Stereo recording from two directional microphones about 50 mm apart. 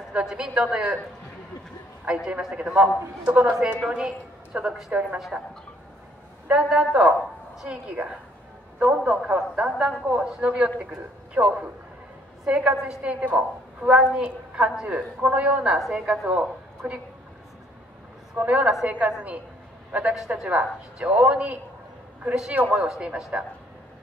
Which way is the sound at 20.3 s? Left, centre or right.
Right.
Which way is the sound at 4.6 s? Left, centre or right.
Centre.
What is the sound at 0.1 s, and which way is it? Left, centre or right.
A woman's voice, centre.